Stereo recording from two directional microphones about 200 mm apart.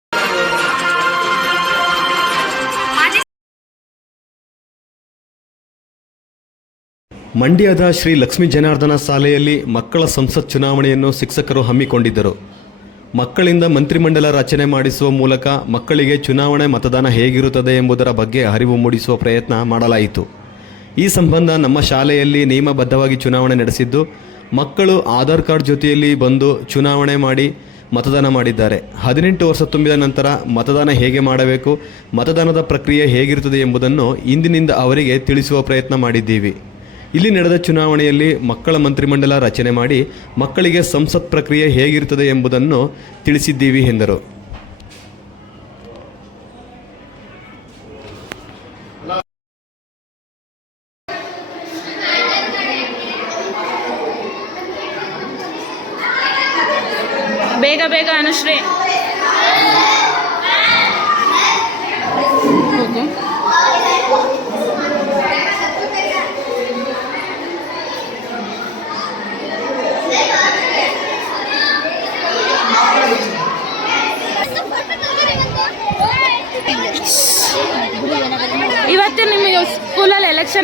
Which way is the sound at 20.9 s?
50° left (ahead or behind).